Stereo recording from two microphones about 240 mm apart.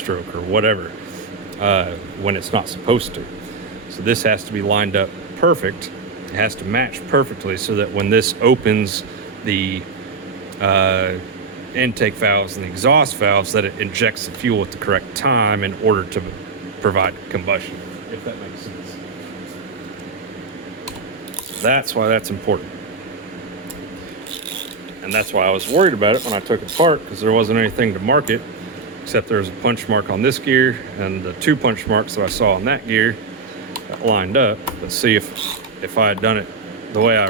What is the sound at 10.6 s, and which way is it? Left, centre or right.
Speech, right.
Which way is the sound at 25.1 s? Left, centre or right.
Right.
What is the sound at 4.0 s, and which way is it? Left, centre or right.
Speech, right.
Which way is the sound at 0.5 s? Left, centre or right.
Right.